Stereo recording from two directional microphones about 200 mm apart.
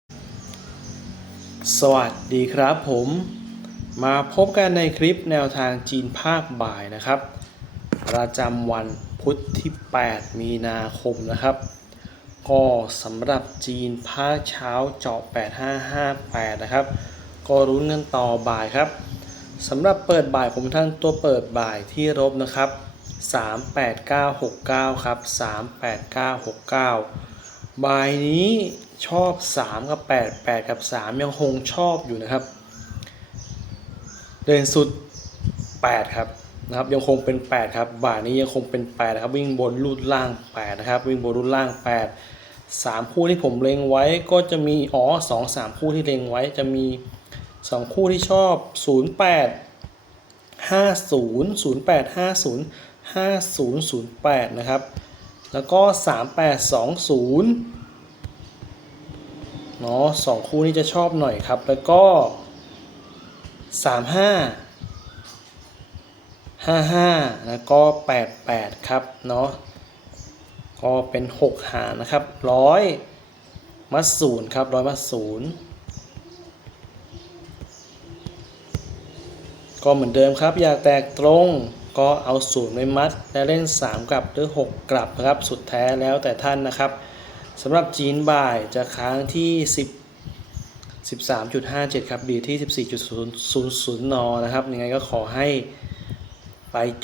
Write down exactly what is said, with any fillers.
สวัสดีครับผมมาพบกันในคลิปแนวทางจีนภาคบ่ายนะครับประจำวันพุธที่แปดมีนาคมนะครับก็สำหรับจีนภาคเช้าเจาะแปดห้าห้าแปดนะครับก็รุ้นกันต่อบ่ายครับสำหรับเปิดบ่ายผมทั้งตัวเปิดบ่ายที่ลบนะครับสามแปดเก้าหกเก้าครับสามแปดเก้าหกเก้าบ่ายนี้ชอบสามกับแปด แปดกับสามยังคงชอบอยู่นะครับเด่นสุดแปดครับนะครับยังคงเป็นแปดครับบ่ายนี้ยังคงเป็นแปดนะครับวิ่งบนรูดล่างแปดนะครับวิ่งบนรูดล่างแปด สามคู่ที่ผมเล็งไว้ก็จะมีอ๋อสอง สามคู่ที่เล็งไว้จะมีสองคู่ที่ชอบศูนย์แปด ห้าศูนย์ ศูนย์แปด ห้าศูนย์ ห้าศูนย์ ศูนย์แปดนะครับแล้วก็สามแปดสองศูนย์เนาะสองคู่นี้จะชอบหน่อยครับแล้วก็สามห้า ห้าห้าแล้วก็แปดแปดครับเนาะก็เป็นหกหางนะครับร้อยมัดศูนย์ครับร้อยมัดศูนย์ก็เหมือนเดิมครับอยากแตกตรงก็เอาศูนย์ไปมัดและเล่นสามกลับหรือหกกลับนะครับสุดแท้แล้วแต่ท่านนะครับสำหรับจีนบ่ายจะค้างที่สิบ สิบสามจุดห้าเจ็ดครับดีที่ สิบสี่จุดศูนย์ศูนย์ นนะครับยังไงก็ขอให้ไป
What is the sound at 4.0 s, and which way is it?
Speech, 5° right (ahead or behind).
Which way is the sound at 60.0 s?
15° left (ahead or behind).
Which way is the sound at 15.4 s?
5° right (ahead or behind).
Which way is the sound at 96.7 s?
10° left (ahead or behind).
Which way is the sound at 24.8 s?
10° right (ahead or behind).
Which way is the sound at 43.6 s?
15° left (ahead or behind).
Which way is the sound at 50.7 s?
10° left (ahead or behind).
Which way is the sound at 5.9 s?
15° left (ahead or behind).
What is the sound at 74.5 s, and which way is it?
Speech, 10° left (ahead or behind).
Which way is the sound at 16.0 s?
15° left (ahead or behind).